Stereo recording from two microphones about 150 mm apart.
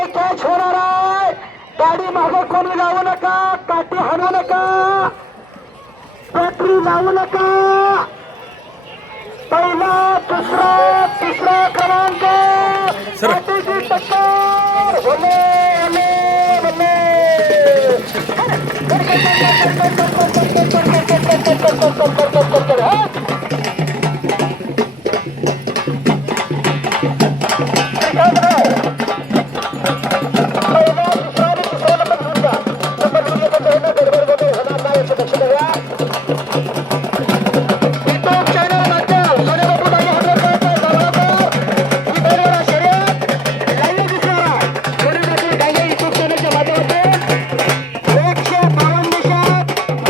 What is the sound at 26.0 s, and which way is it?
Music, 85° right.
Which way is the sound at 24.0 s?
90° right.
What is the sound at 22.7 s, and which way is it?
Music, 5° right (ahead or behind).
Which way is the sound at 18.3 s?
25° right (ahead or behind).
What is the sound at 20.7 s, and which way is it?
Speech, 80° right.